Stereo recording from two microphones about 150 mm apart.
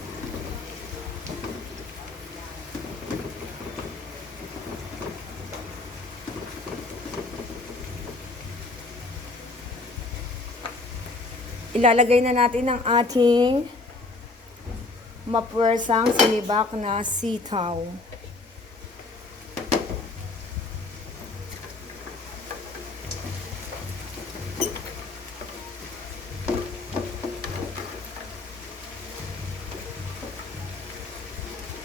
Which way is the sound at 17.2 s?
35° right (ahead or behind).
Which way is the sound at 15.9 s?
35° right (ahead or behind).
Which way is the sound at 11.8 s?
60° right (ahead or behind).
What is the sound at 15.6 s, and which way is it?
A woman's voice, 60° right (ahead or behind).